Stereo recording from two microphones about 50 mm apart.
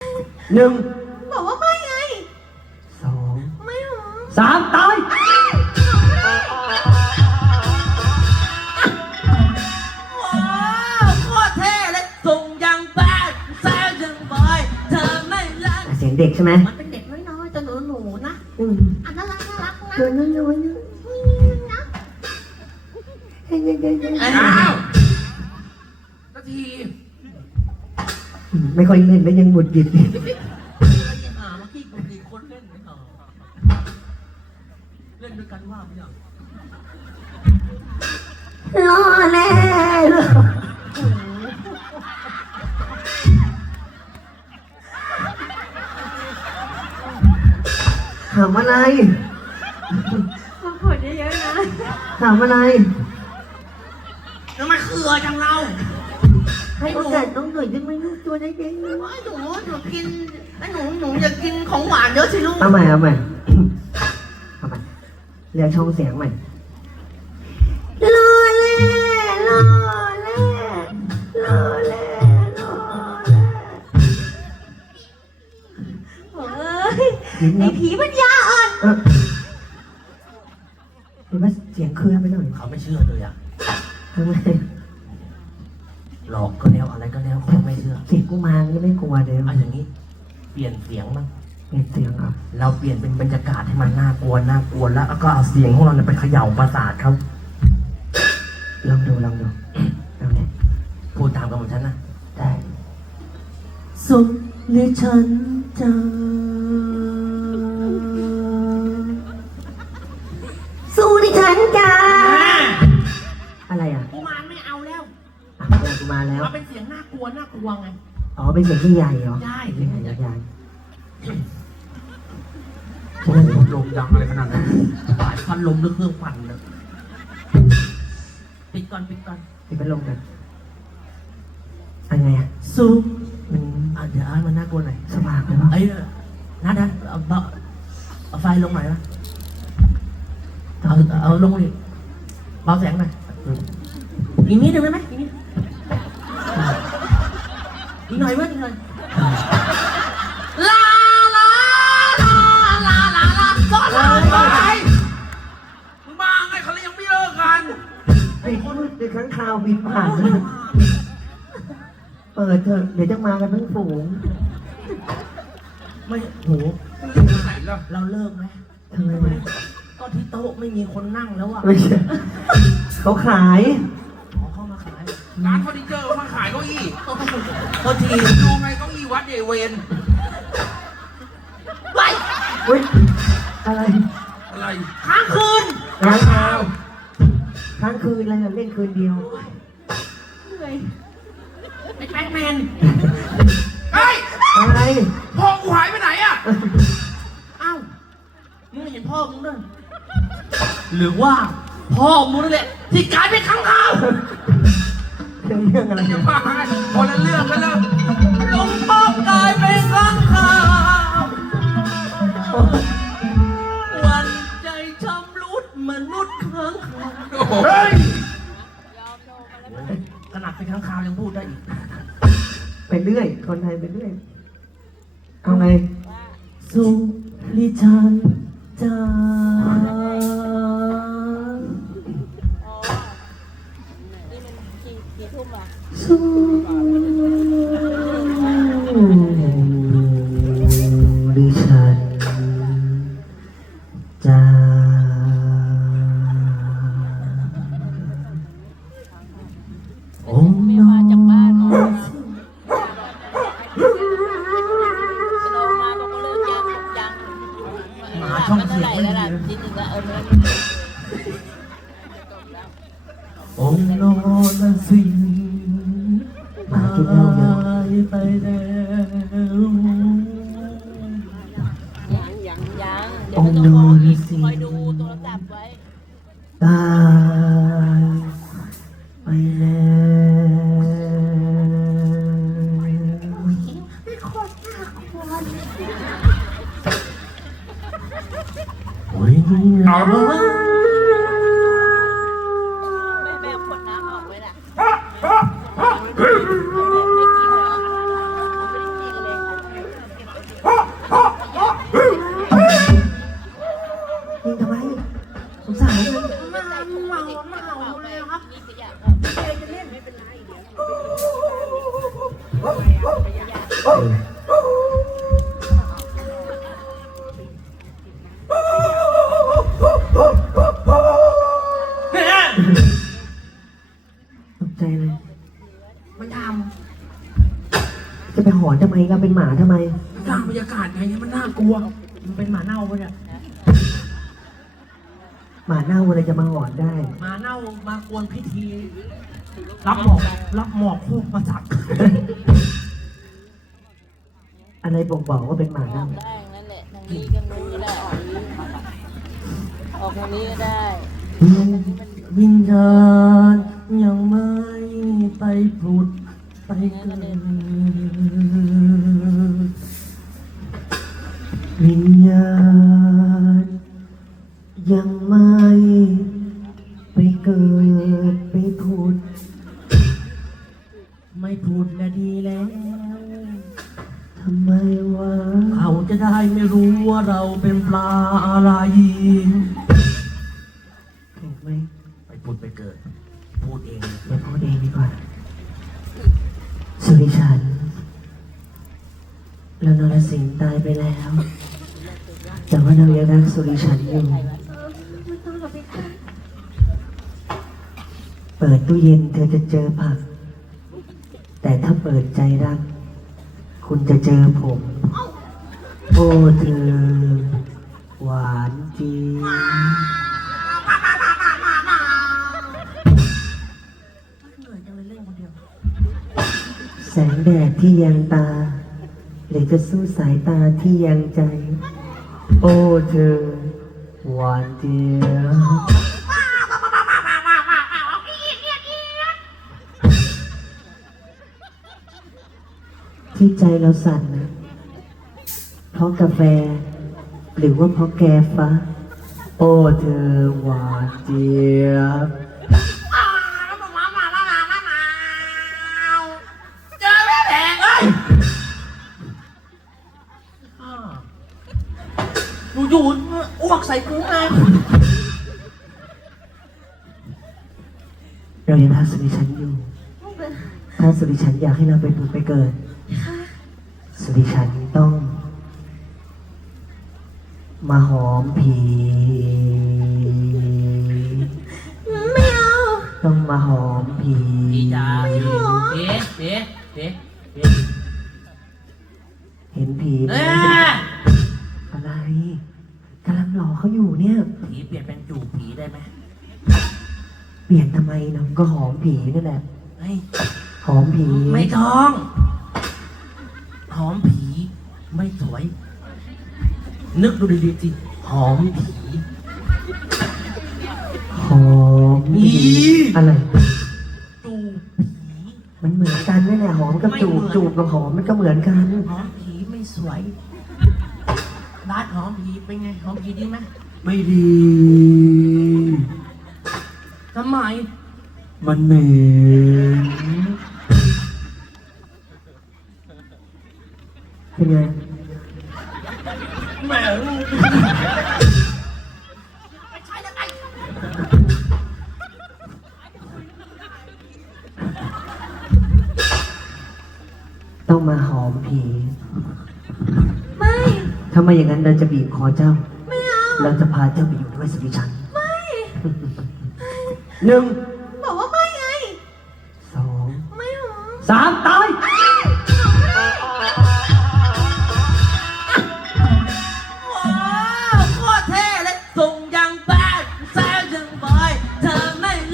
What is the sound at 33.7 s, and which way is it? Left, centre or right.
Music, left.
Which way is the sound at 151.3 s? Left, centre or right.
Left.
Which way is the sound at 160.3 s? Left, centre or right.
Left.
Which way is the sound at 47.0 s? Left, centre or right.
Centre.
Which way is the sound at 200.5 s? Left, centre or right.
Left.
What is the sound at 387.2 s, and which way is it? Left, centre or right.
Male singing, left.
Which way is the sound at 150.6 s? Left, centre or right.
Left.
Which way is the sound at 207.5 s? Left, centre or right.
Left.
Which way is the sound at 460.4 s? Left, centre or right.
Centre.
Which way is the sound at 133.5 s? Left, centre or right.
Left.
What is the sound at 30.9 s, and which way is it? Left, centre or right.
Music, centre.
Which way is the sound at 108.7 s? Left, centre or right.
Centre.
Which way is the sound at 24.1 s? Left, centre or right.
Left.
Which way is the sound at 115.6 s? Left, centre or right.
Left.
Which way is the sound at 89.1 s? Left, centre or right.
Left.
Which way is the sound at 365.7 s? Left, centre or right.
Left.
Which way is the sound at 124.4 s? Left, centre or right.
Left.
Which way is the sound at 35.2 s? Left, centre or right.
Left.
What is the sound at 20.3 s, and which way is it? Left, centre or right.
A woman's voice, left.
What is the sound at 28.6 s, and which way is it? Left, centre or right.
A man's voice, left.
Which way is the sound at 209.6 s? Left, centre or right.
Centre.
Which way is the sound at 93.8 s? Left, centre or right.
Left.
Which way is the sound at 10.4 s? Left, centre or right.
Left.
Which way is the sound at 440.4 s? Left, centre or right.
Left.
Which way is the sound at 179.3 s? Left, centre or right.
Left.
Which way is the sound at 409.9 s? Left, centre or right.
Centre.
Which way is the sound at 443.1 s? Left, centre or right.
Centre.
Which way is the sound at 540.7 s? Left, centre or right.
Centre.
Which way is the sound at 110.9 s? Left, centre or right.
Left.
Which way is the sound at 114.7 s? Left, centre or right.
Left.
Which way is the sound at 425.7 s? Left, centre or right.
Left.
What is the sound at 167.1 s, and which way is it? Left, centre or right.
Music, left.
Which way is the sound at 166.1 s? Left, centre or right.
Centre.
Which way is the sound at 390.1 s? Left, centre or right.
Left.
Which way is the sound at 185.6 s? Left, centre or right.
Left.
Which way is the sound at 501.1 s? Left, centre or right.
Left.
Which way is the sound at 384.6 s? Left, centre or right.
Left.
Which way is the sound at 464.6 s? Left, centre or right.
Left.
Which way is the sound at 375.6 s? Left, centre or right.
Left.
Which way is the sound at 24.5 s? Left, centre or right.
Centre.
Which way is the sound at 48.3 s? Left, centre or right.
Left.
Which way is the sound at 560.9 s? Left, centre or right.
Centre.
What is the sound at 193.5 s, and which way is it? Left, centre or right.
Music, left.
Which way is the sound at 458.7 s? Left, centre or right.
Centre.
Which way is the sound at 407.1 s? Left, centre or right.
Centre.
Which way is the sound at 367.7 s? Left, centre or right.
Centre.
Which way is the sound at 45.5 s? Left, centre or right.
Left.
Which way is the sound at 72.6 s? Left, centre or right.
Left.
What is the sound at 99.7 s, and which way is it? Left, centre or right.
Music, left.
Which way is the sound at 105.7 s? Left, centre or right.
Left.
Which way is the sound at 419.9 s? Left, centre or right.
Centre.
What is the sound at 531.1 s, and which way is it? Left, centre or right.
Beatboxing, centre.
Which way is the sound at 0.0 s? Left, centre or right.
Left.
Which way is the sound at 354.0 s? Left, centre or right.
Left.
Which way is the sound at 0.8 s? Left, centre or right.
Centre.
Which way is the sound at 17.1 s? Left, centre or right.
Left.